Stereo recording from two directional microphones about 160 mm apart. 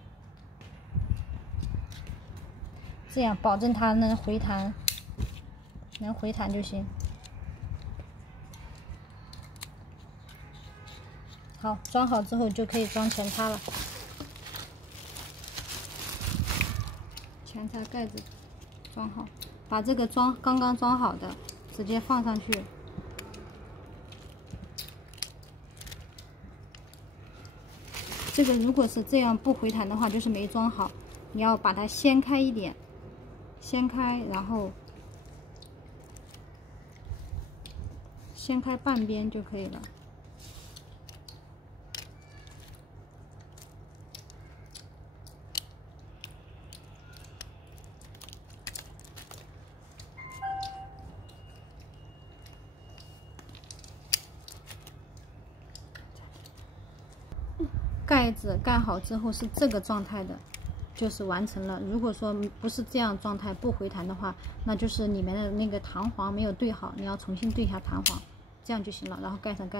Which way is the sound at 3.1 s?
30° left (ahead or behind).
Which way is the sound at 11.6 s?
35° left (ahead or behind).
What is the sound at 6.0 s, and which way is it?
Speech, 30° left (ahead or behind).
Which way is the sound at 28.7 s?
50° left (ahead or behind).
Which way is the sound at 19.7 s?
35° left (ahead or behind).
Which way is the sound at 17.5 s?
50° left (ahead or behind).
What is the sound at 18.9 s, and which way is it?
Speech, 45° left (ahead or behind).